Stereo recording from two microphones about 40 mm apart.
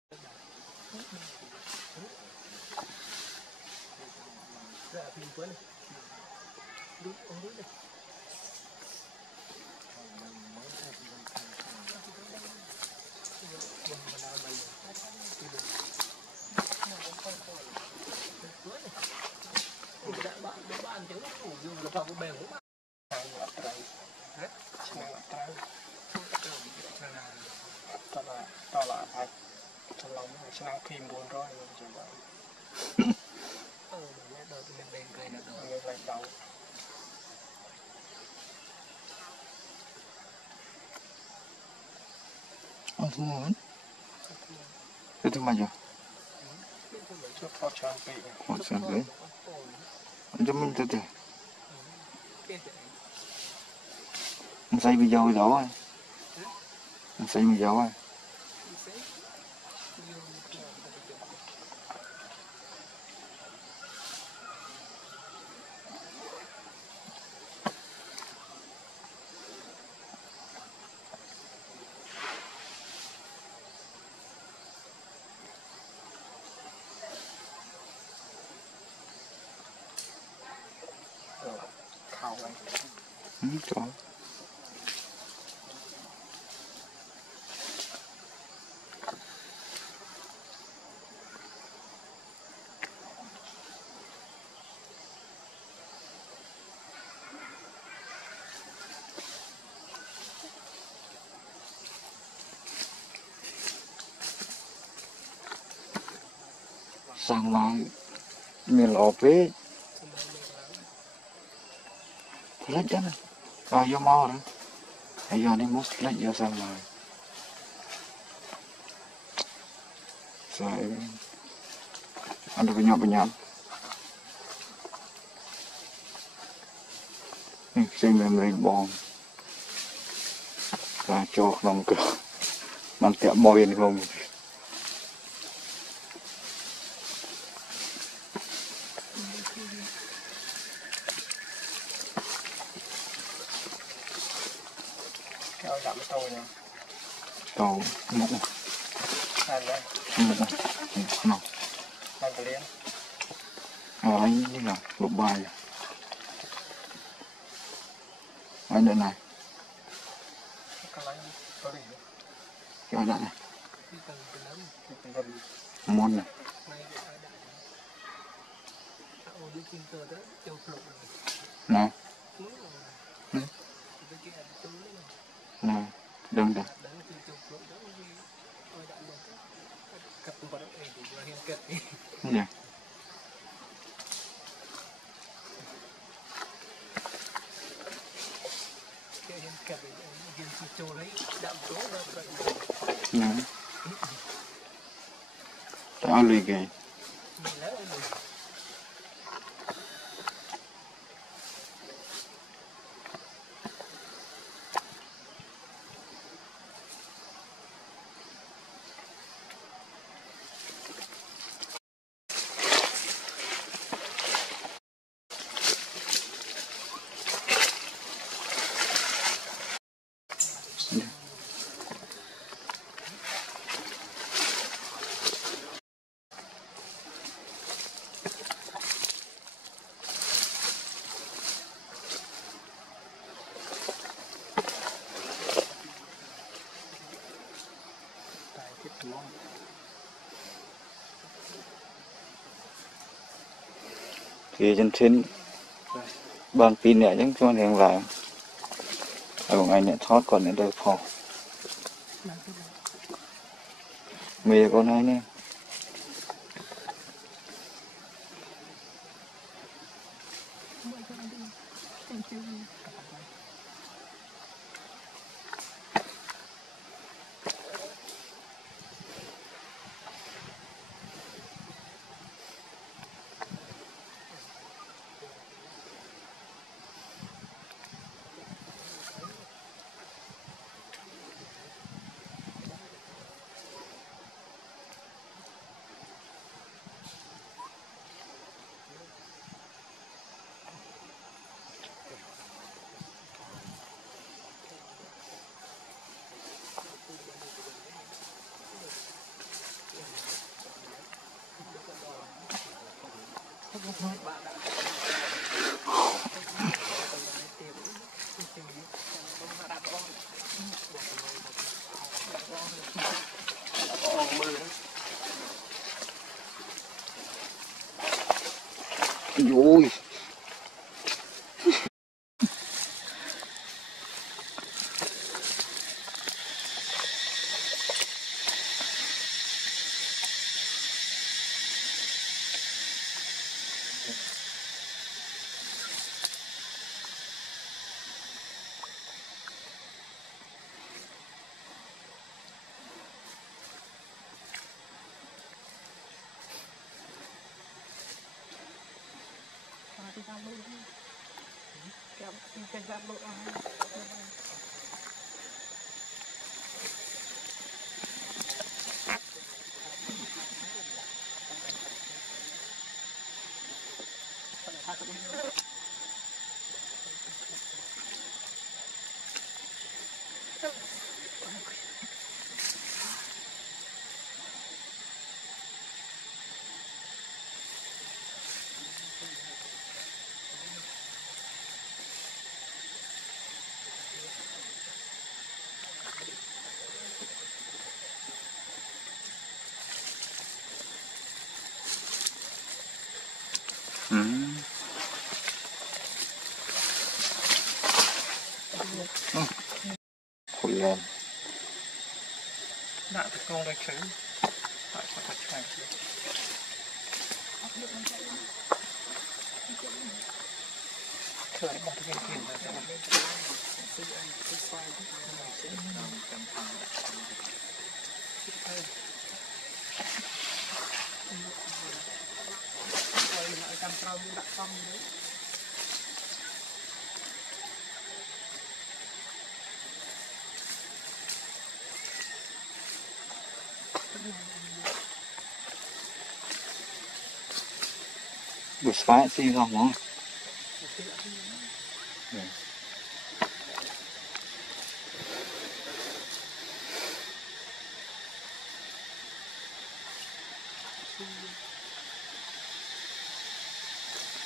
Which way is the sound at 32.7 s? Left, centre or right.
Centre.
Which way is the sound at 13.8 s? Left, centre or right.
Right.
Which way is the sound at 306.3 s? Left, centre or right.
Right.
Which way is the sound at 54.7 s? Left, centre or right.
Centre.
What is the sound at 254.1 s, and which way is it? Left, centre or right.
Speech, centre.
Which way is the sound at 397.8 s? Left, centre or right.
Right.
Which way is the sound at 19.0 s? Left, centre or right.
Right.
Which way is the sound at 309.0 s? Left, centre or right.
Right.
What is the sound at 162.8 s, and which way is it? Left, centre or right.
Speech, centre.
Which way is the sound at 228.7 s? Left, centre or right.
Right.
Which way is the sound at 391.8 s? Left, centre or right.
Right.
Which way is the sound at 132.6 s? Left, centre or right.
Centre.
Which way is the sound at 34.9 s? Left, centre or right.
Right.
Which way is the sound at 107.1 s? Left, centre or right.
Centre.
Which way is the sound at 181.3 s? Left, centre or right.
Right.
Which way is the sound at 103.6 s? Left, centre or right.
Right.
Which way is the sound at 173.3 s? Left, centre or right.
Right.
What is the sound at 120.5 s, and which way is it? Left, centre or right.
Speech, centre.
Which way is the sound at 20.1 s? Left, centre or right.
Right.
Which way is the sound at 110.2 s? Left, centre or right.
Right.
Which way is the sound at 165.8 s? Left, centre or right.
Centre.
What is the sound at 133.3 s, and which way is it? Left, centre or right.
Speech, centre.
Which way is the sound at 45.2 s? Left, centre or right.
Centre.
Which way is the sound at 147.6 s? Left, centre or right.
Centre.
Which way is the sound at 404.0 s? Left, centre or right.
Centre.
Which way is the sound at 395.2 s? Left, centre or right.
Right.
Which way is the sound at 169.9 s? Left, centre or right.
Right.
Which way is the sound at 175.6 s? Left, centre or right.
Centre.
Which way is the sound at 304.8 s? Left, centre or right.
Centre.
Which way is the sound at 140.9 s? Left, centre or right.
Right.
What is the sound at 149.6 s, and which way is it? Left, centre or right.
Speech, centre.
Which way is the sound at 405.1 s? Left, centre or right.
Centre.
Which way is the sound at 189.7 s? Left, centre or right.
Right.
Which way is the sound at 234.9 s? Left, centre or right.
Centre.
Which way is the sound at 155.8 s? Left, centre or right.
Centre.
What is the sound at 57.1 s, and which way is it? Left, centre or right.
Speech, centre.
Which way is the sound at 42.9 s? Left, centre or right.
Right.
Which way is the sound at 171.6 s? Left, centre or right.
Centre.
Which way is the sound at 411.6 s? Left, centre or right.
Centre.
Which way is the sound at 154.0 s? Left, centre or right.
Centre.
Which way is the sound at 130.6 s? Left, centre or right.
Centre.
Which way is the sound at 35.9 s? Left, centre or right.
Right.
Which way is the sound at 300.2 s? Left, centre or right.
Right.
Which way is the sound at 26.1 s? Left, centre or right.
Right.